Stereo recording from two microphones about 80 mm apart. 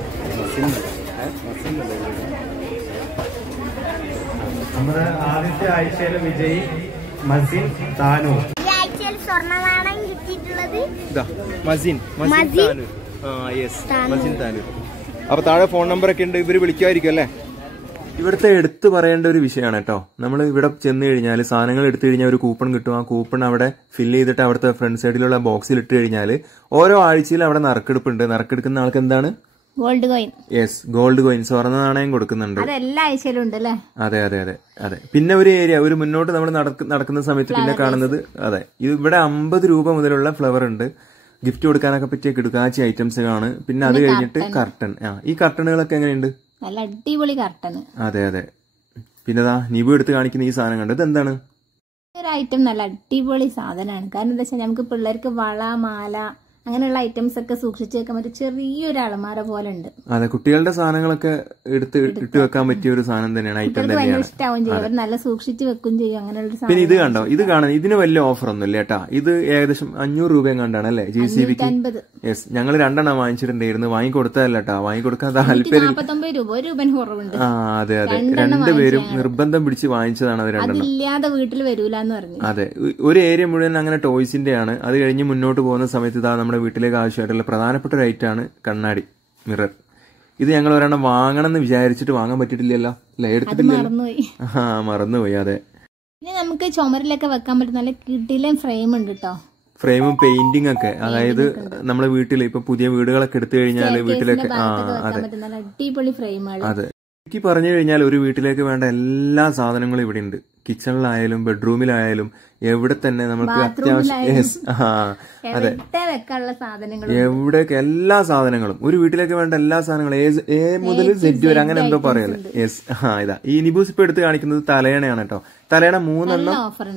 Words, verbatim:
നമ്മുടെ ആദ്യത്തെ ആഴ്ചയിലെ വിജയി മസിൻ താനു. ഈ ആഴ്ചയിൽ സ്വർണ്ണനാണയം കിട്ടിയിട്ടുള്ളത് മസിൻ താനൂർ. മസിൻ താനൂർ. അപ്പൊ താഴെ ഫോൺ നമ്പർ ഒക്കെ ഉണ്ട്, ഇവര് വിളിക്കുമായിരിക്കും അല്ലേ. ഇവിടുത്തെ എടുത്തു പറയേണ്ട ഒരു വിഷയമാണ് കേട്ടോ. നമ്മൾ ഇവിടെ ചെന്ന് കഴിഞ്ഞാൽ സാധനങ്ങൾ എടുത്തു കഴിഞ്ഞാൽ ഒരു കൂപ്പൺ കിട്ടും. ആ കൂപ്പൺ അവിടെ ഫില്ല് ചെയ്തിട്ട് അവിടുത്തെ ഫ്രണ്ട് സൈഡിലുള്ള ബോക്സിൽ ഇട്ട് കഴിഞ്ഞാൽ ഓരോ ആഴ്ചയിലും അവിടെ നറുക്കെടുപ്പുണ്ട്. നറുക്കെടുക്കുന്ന ആൾക്ക് എന്താണ്? Gold coin. Yes, gold coin, സ്വർണ്ണ നാണയം കൊടുക്കുന്നുണ്ട്. എല്ലാ ആഴ്ചയിലും ഉണ്ട് അല്ലേ? അതെ അതെ അതെ അതെ. പിന്നെ ഒരു ഏരിയ, ഒരു മുന്നോട്ട് നമ്മൾ നടക്കുന്ന സമയത്ത് പിന്നെ കാണുന്നത്, അതെ, ഇവിടെ അമ്പത് രൂപ മുതലുള്ള ഫ്ലവർ ഉണ്ട്. ഗിഫ്റ്റ് കൊടുക്കാനൊക്കെ പറ്റിയ കിടുക്കാച്ചി ഐറ്റംസ് ആണ്. പിന്നെ അത് കഴിഞ്ഞിട്ട് കർട്ടൻ. ആ, ഈ കർട്ടനുകളൊക്കെ എങ്ങനെയുണ്ട്? നല്ല അടിപൊളി കർട്ടൻ. അതെ അതെ. പിന്നെ നിബു എടുത്ത് കാണിക്കുന്ന ഈ സാധനം കണ്ടത് എന്താണ്? ഒരു ഐറ്റം നല്ല അടിപൊളി സാധനമാണ്. കാരണം എന്താ വെച്ചാൽ നമുക്ക് പിള്ളേർക്ക് വള, മാല, അങ്ങനെയുള്ള ഐറ്റംസ് ഒക്കെ സൂക്ഷിച്ചു വെക്കാൻ പറ്റും. ചെറിയൊരു അളമാര പോലെ ഉണ്ട്. അതെ, കുട്ടികളുടെ സാധനങ്ങളൊക്കെ എടുത്ത് ഇട്ട് വെക്കാൻ പറ്റിയ ഒരു സാധനം തന്നെയാണ്. ഐറ്റം തന്നെയാണ്. ഇഷ്ടാവും ചെയ്യും, അവർ നല്ല സൂക്ഷിച്ച് വെക്കും ചെയ്യും. അങ്ങനെയുള്ള സാധനം. പിന്നെ ഇത് കണ്ടോ, ഇത് കാണാൻ ഇതിന് വലിയ ഓഫർ ഒന്നും ഇല്ല കേട്ടാ. ഇത് ഏകദേശം അഞ്ഞൂറ് രൂപയും കണ്ടാണ് അല്ലെ ജി സി ബിക്ക്. യെസ്, ഞങ്ങൾ രണ്ടെണ്ണം വാങ്ങിച്ചിട്ടുണ്ടായിരുന്നു. വാങ്ങിക്കൊടുത്തല്ല കേട്ടാ, വാങ്ങിക്കൊടുക്കാൻ താല്പര്യം. നാപ്പത്തൊമ്പത് രൂപ, ഒരു രൂപ കുറവുണ്ട്. ആ അതെ അതെ, രണ്ടുപേരും നിർബന്ധം പിടിച്ച് വാങ്ങിച്ചതാണ് അത് രണ്ടെണ്ണം. ഇല്ലാതെ വീട്ടിൽ വരൂല എന്ന് പറഞ്ഞു. അതെ, ഒരു ഏരിയ മുഴുവൻ അങ്ങനെ ടോയ്സിന്റെ ആണ്. അത് കഴിഞ്ഞ് മുന്നോട്ട് പോകുന്ന സമയത്ത് ഇതാ നമ്മുടെ വീട്ടിലേക്ക് ആവശ്യമായിട്ടുള്ള പ്രധാനപ്പെട്ട ഒരു ഐറ്റാണ് കണ്ണാടി, മിറർ. ഇത് ഞങ്ങൾ ഒരെണ്ണം വാങ്ങണം എന്ന് വിചാരിച്ചിട്ട് വാങ്ങാൻ പറ്റിയിട്ടില്ലല്ലോ അല്ലെ? എടുത്തിട്ടില്ലല്ലോ. ആ, മറന്നുപോയി. അതെ. പിന്നെ നമുക്ക് ചുമരിലൊക്കെ വെക്കാൻ പറ്റുന്ന നല്ല കിടിലൻ ഫ്രെയിം ഉണ്ട് കേട്ടോ. ഫ്രെയിമും പെയിന്റിംഗ് ഒക്കെ. അതായത് നമ്മളെ വീട്ടിൽ ഇപ്പൊ പുതിയ വീടുകളൊക്കെ എടുത്തു കഴിഞ്ഞാൽ വീട്ടിലൊക്കെ അടിപൊളി ഫ്രെയിമാണ്. അതെ, എനിക്ക് പറഞ്ഞു കഴിഞ്ഞാൽ ഒരു വീട്ടിലേക്ക് വേണ്ട എല്ലാ സാധനങ്ങളും ഇവിടെ ഉണ്ട്. കിച്ചണിലായാലും ബെഡ്റൂമിലായാലും എവിടെ തന്നെ നമുക്ക് അത്യാവശ്യം അതെ എവിടെയൊക്കെ എല്ലാ സാധനങ്ങളും, ഒരു വീട്ടിലേക്ക് വേണ്ട എല്ലാ സാധനങ്ങളും എ മുതൽ സെഡ് വരെ അങ്ങനെ എന്തോ പറയല്ലേ. യെസ്, ആ ഇതാ ഈ നിബൂസ് ഇപ്പൊ എടുത്ത് കാണിക്കുന്നത് തലയണയാണ് കേട്ടോ. തലയണ മൂന്നെണ്ണം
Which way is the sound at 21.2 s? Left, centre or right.
Right.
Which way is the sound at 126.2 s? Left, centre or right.
Right.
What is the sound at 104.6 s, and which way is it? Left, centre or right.
Speech, right.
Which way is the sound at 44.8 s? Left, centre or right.
Right.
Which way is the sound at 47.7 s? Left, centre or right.
Right.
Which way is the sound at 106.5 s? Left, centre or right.
Right.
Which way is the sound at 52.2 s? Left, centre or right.
Right.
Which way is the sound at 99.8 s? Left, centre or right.
Right.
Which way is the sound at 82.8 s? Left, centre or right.
Right.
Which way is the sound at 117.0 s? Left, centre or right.
Right.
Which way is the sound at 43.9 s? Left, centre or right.
Right.